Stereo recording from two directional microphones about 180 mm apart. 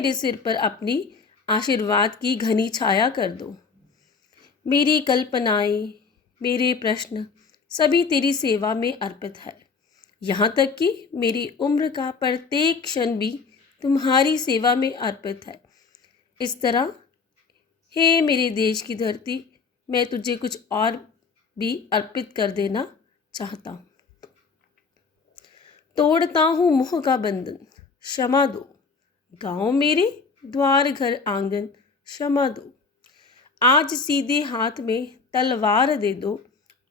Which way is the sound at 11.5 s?
20° left (ahead or behind).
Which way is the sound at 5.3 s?
25° left (ahead or behind).